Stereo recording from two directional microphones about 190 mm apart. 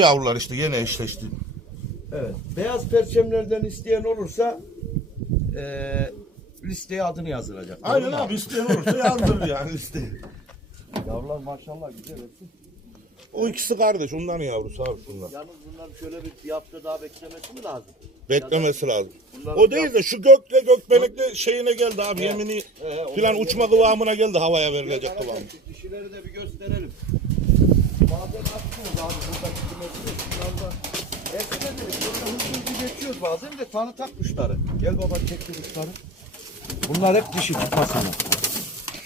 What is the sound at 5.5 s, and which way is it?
A man's voice, 10° left (ahead or behind).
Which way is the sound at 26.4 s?
60° right (ahead or behind).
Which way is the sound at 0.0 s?
20° right (ahead or behind).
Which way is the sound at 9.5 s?
15° right (ahead or behind).